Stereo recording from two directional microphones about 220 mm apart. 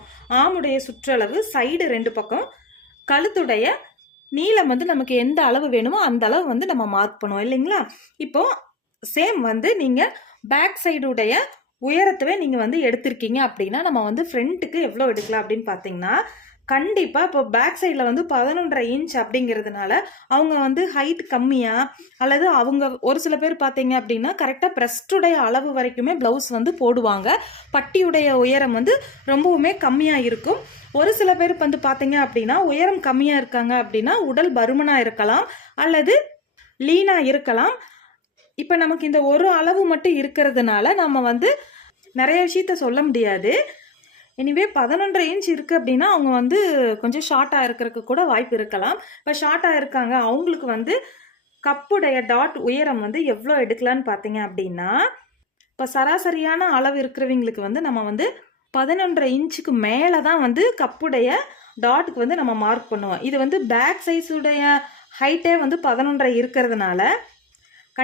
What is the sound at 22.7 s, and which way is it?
A woman's voice, 30° left (ahead or behind).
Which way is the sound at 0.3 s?
40° left (ahead or behind).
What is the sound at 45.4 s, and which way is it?
Speech, 40° left (ahead or behind).